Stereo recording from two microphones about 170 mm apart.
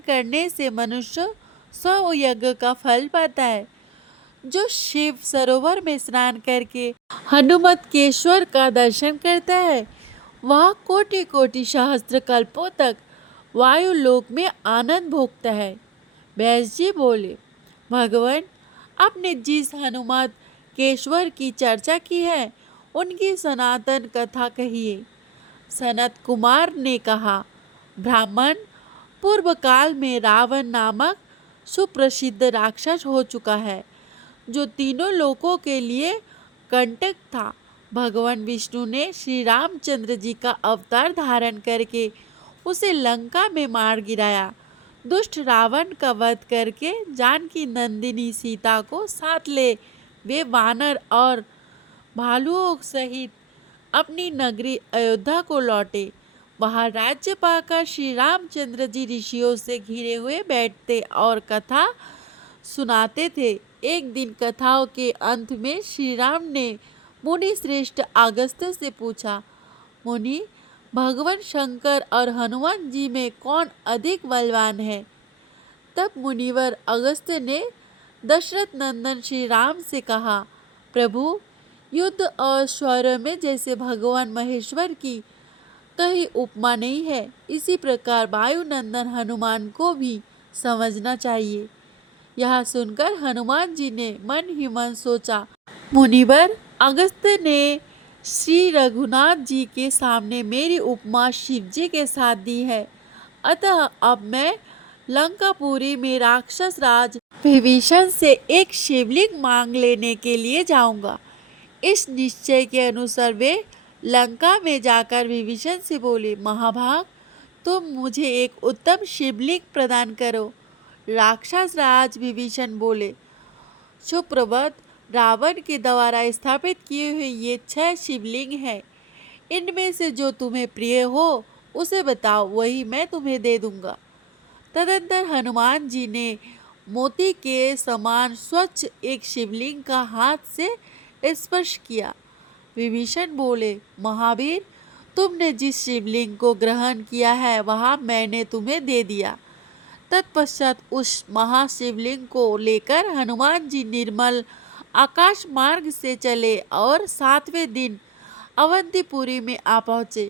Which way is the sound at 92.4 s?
30° right (ahead or behind).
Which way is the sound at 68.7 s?
35° right (ahead or behind).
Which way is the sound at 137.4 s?
35° right (ahead or behind).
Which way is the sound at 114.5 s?
45° right (ahead or behind).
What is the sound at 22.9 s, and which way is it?
Speech, 40° right (ahead or behind).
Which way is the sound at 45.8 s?
40° right (ahead or behind).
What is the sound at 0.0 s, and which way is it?
A woman's voice, 45° right (ahead or behind).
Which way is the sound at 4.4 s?
30° right (ahead or behind).